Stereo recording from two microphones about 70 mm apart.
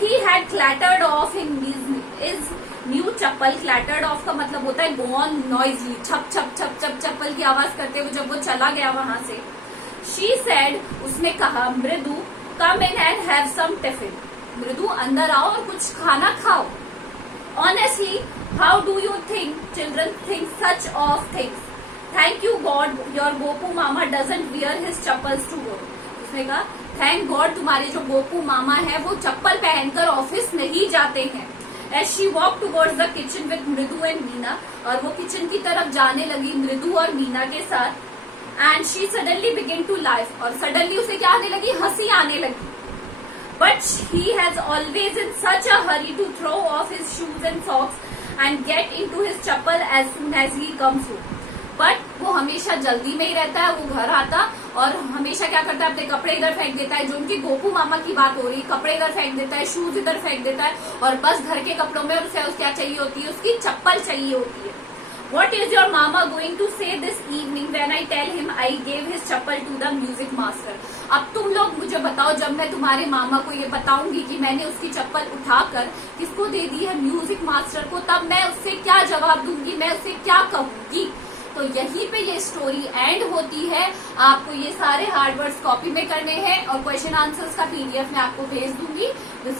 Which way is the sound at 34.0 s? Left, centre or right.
Left.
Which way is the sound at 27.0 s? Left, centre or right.
Left.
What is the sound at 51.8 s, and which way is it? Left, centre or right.
A woman's voice, left.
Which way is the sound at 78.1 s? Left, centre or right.
Left.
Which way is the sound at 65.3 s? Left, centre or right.
Left.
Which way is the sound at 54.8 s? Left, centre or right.
Left.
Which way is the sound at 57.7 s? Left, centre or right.
Left.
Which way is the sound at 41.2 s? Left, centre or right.
Left.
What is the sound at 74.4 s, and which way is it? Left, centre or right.
A woman's voice, left.